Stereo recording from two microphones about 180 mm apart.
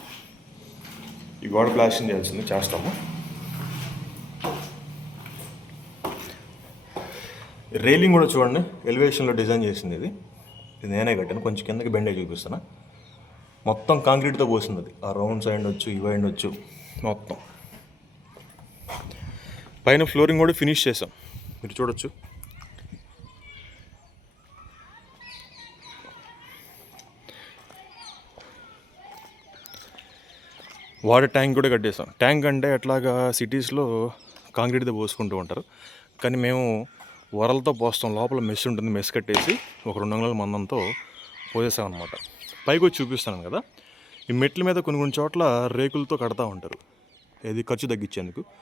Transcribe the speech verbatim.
ఈ గోడ ప్లాస్టింగ్ చేయాల్సింది, చేస్తాము. రైలింగ్ కూడా చూడండి, ఎలివేషన్లో డిజైన్ చేసింది ఇది. ఇది నేనే కట్టాను. కొంచెం కిందకి బెండే చూపిస్తాను. మొత్తం కాంక్రీట్తో పోసింది అది. ఆ రౌండ్ సైడ్ వచ్చు, ఈ వైండ్ వచ్చు మొత్తం. పైన ఫ్లోరింగ్ కూడా ఫినిష్ చేసాం, మీరు చూడొచ్చు. వాటర్ ట్యాంక్ కూడా కట్టేసాం. ట్యాంక్ అంటే అట్లాగా సిటీస్లో కాంక్రీట్తో పోసుకుంటూ ఉంటారు, కానీ మేము వరలతో పోస్తాం. లోపల మెస్ ఉంటుంది, మెస్ కట్టేసి ఒక రెండు వందల మందంతో పోసేసాం అనమాట. పైకి వచ్చి చూపిస్తాను కదా, ఈ మెట్ల మీద కొన్ని కొన్ని చోట్ల రేకులతో కడతా ఉంటారు, ఇది ఖర్చు తగ్గించేందుకు.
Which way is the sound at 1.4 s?
5° left (ahead or behind).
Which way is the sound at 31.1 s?
Centre (ahead or behind).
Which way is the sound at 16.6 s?
Centre (ahead or behind).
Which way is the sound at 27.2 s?
5° left (ahead or behind).